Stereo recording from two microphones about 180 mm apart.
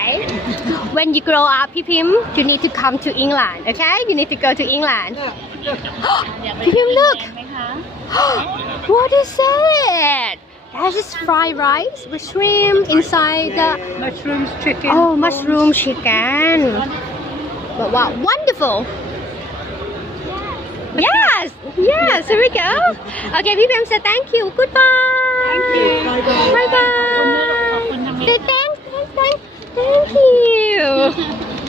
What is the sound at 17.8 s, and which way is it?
Speech, 15° left (ahead or behind).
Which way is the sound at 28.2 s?
25° left (ahead or behind).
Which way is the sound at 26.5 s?
10° left (ahead or behind).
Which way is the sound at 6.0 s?
25° left (ahead or behind).